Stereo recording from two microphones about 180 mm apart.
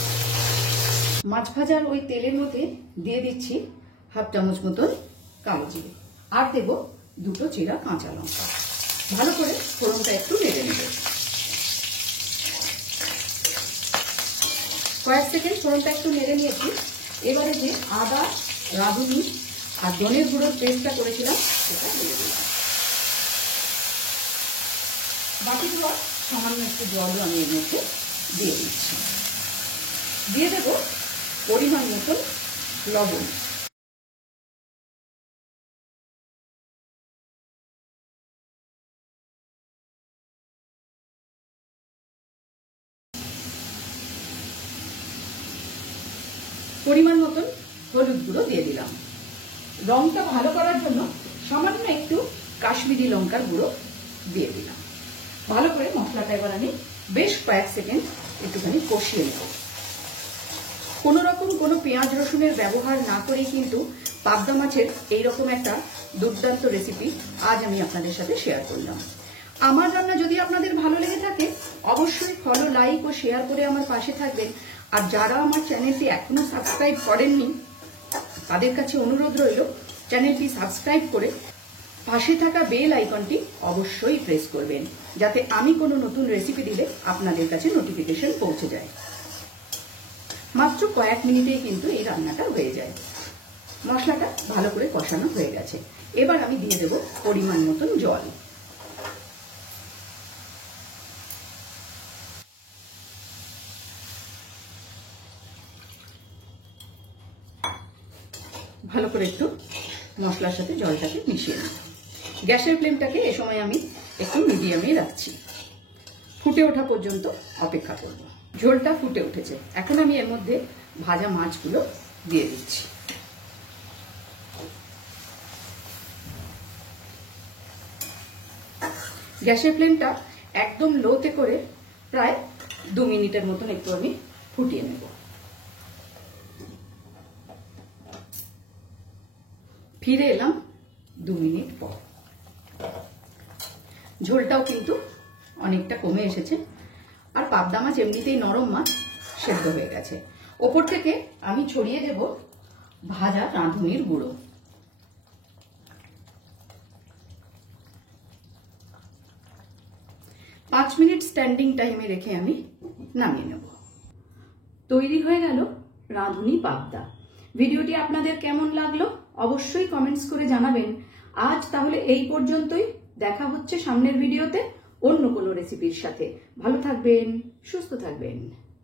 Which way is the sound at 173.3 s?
10° right (ahead or behind).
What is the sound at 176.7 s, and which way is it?
A woman's voice, 10° right (ahead or behind).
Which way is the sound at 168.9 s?
10° right (ahead or behind).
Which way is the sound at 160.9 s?
75° right (ahead or behind).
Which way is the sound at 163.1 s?
55° right (ahead or behind).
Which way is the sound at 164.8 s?
10° right (ahead or behind).